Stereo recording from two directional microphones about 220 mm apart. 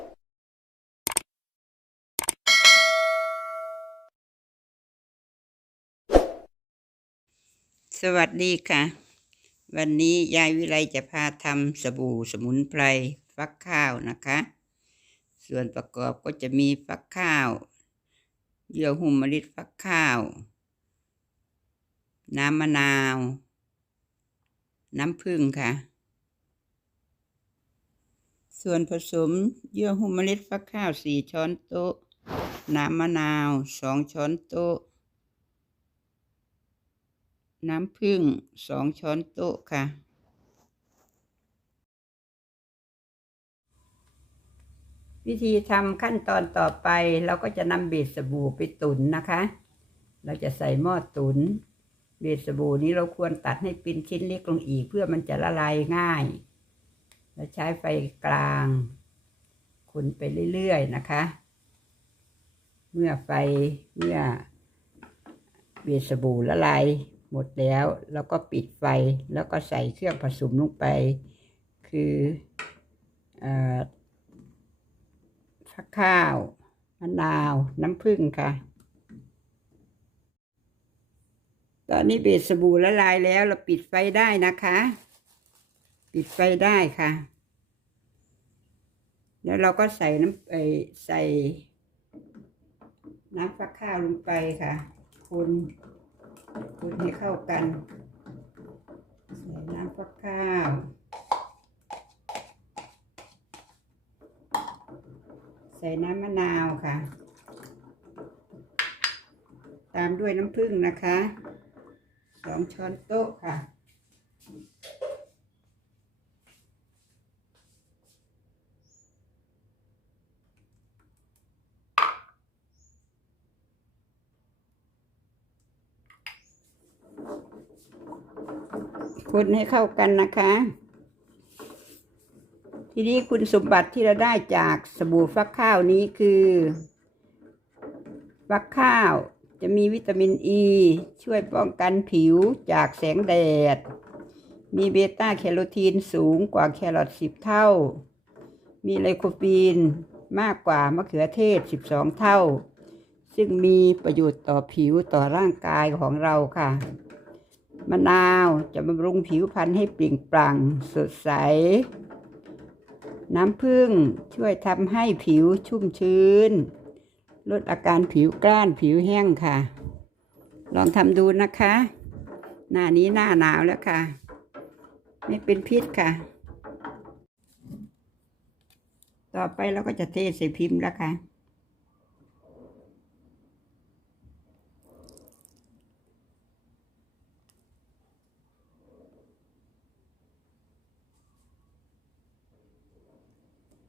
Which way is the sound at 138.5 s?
10° right (ahead or behind).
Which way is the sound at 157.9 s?
5° right (ahead or behind).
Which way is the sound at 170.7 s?
30° right (ahead or behind).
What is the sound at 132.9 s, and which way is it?
Speech, 10° right (ahead or behind).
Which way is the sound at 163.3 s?
5° right (ahead or behind).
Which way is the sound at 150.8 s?
Centre (ahead or behind).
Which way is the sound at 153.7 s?
15° right (ahead or behind).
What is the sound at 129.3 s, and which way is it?
A woman's voice, 25° right (ahead or behind).